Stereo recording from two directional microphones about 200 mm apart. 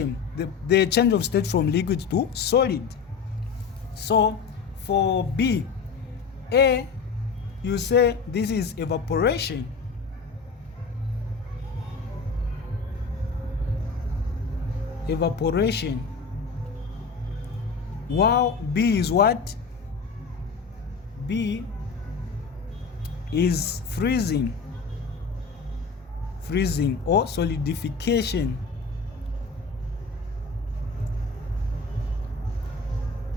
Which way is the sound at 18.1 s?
55° left (ahead or behind).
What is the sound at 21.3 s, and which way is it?
Speech, 60° left (ahead or behind).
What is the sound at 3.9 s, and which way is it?
Speech, 55° left (ahead or behind).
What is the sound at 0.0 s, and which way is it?
Speech, 55° left (ahead or behind).